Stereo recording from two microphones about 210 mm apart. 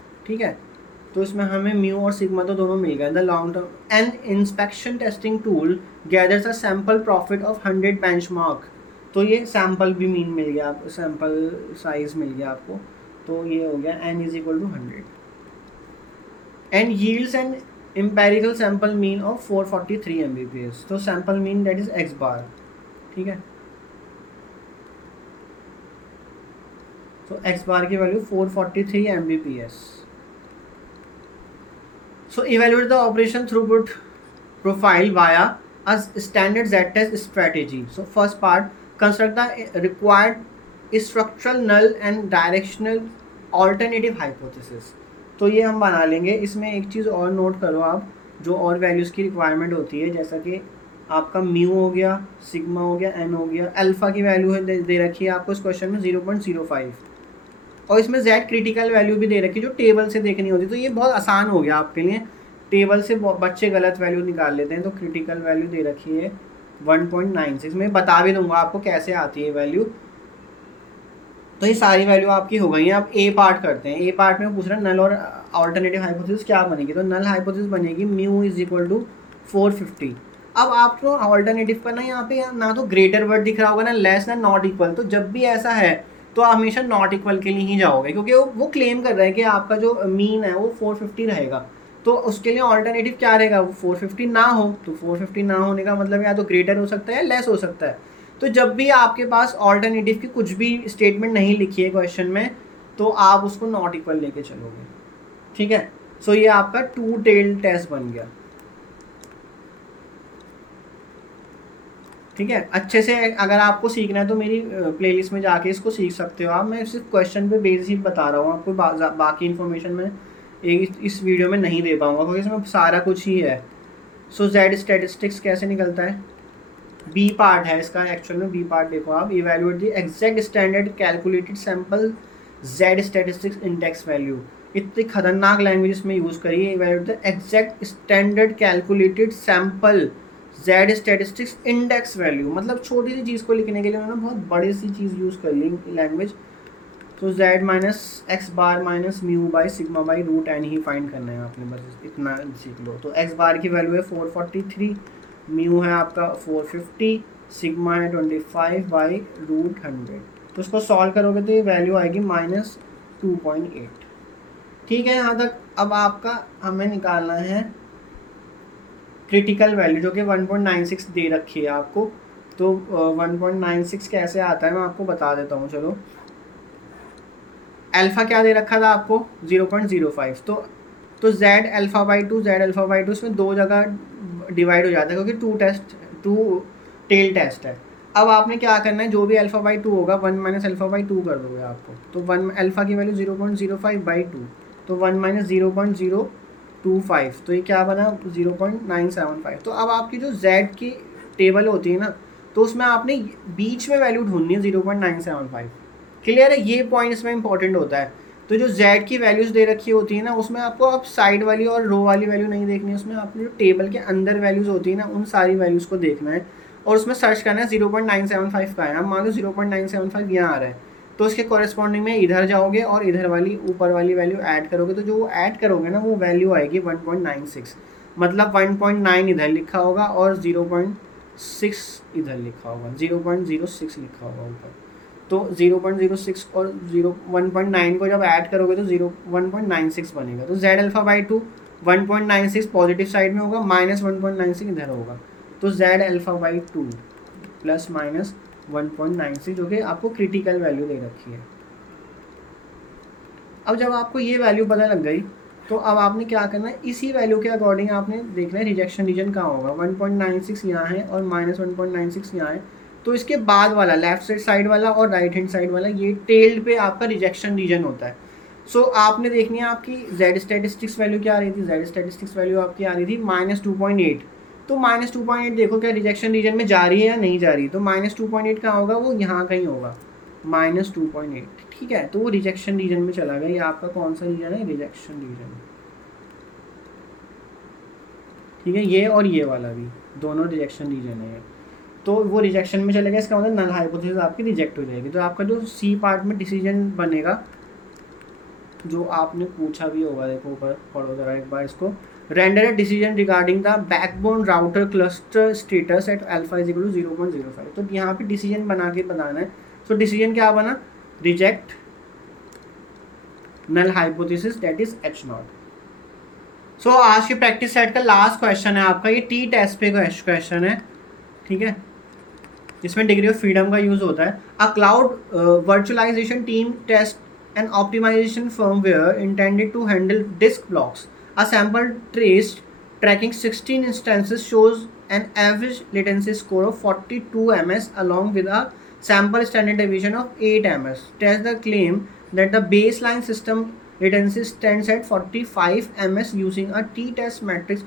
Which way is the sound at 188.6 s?
5° left (ahead or behind).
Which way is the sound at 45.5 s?
10° left (ahead or behind).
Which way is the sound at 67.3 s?
5° left (ahead or behind).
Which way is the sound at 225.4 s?
55° left (ahead or behind).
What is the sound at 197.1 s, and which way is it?
Speech, 5° left (ahead or behind).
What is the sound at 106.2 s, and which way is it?
Speech, 5° left (ahead or behind).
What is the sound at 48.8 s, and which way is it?
Speech, 5° left (ahead or behind).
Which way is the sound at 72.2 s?
60° left (ahead or behind).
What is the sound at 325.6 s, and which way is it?
Speech, centre (ahead or behind).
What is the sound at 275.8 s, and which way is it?
Speech, 5° left (ahead or behind).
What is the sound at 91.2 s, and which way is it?
Speech, 55° left (ahead or behind).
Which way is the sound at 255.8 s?
5° left (ahead or behind).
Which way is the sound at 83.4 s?
Centre (ahead or behind).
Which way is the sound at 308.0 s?
5° left (ahead or behind).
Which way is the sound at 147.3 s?
5° left (ahead or behind).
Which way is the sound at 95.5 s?
Centre (ahead or behind).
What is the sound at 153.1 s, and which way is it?
Speech, 10° left (ahead or behind).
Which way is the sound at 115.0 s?
5° left (ahead or behind).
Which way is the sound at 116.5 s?
5° left (ahead or behind).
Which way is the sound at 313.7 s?
5° left (ahead or behind).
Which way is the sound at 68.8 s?
55° left (ahead or behind).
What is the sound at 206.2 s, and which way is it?
Speech, 55° left (ahead or behind).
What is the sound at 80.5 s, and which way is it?
Speech, 5° left (ahead or behind).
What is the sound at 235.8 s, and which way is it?
Speech, centre (ahead or behind).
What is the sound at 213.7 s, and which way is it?
A woman's voice, 5° left (ahead or behind).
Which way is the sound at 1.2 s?
5° left (ahead or behind).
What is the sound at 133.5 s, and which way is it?
Speech, 55° left (ahead or behind).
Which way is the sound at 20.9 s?
5° left (ahead or behind).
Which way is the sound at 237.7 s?
55° left (ahead or behind).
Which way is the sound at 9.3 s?
10° left (ahead or behind).